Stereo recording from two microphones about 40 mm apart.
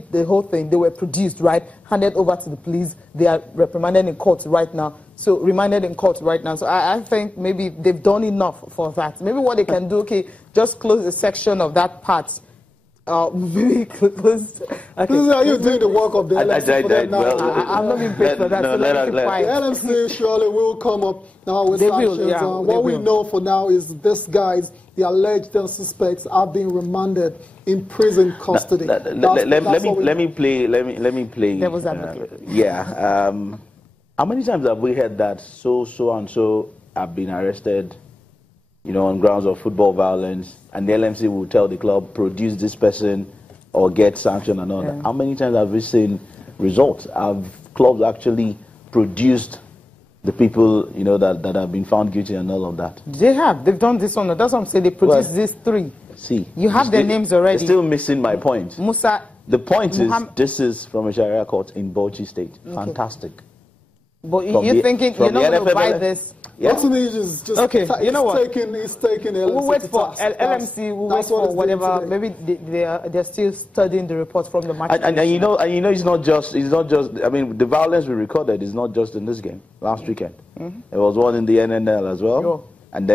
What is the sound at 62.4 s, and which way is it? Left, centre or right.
Speech, left.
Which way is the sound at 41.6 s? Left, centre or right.
Left.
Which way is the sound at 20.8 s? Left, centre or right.
Left.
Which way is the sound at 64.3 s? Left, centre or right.
Left.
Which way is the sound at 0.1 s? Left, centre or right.
Left.